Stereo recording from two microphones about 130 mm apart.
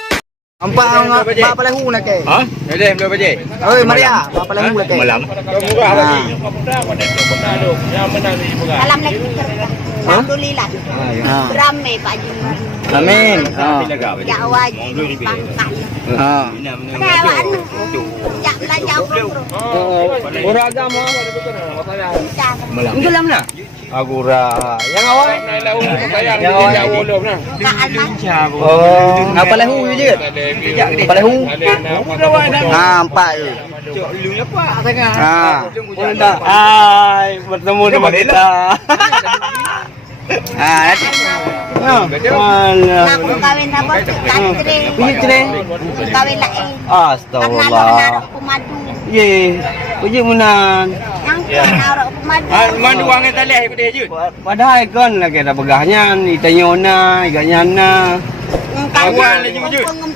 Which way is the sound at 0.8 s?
30° right (ahead or behind).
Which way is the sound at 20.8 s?
Centre (ahead or behind).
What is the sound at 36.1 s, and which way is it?
Speech, 15° left (ahead or behind).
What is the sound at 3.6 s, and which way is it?
A man's voice, 25° right (ahead or behind).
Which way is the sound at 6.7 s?
Centre (ahead or behind).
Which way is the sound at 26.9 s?
20° left (ahead or behind).